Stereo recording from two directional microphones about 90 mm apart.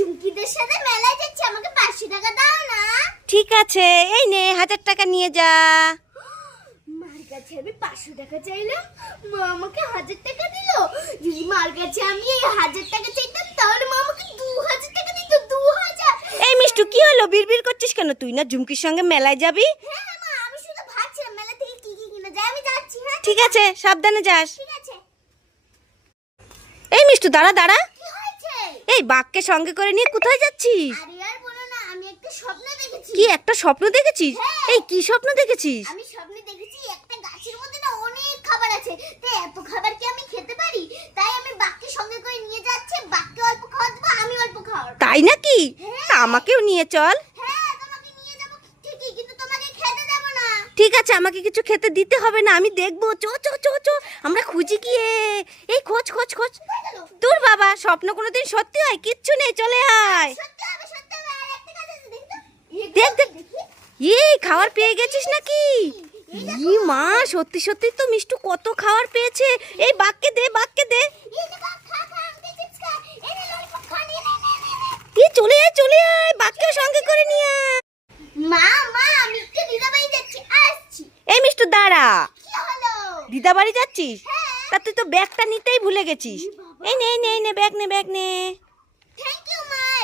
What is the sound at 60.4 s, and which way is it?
A child's voice, 35° left (ahead or behind).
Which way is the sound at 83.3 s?
Centre (ahead or behind).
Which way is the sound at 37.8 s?
35° left (ahead or behind).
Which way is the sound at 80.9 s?
10° left (ahead or behind).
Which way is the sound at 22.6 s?
25° left (ahead or behind).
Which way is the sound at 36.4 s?
35° left (ahead or behind).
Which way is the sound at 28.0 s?
35° left (ahead or behind).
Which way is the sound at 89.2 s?
35° left (ahead or behind).